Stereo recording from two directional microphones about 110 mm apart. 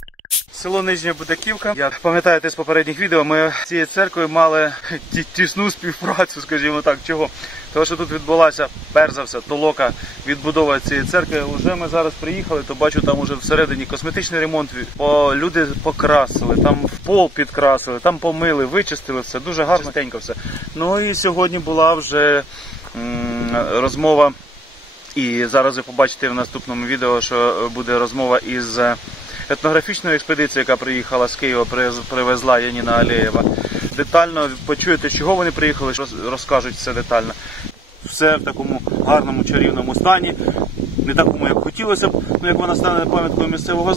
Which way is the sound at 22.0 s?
20° left (ahead or behind).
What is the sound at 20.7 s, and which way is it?
Speech, 30° left (ahead or behind).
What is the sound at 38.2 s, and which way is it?
Speech, 30° left (ahead or behind).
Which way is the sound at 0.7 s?
15° left (ahead or behind).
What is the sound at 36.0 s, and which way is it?
Speech, 5° left (ahead or behind).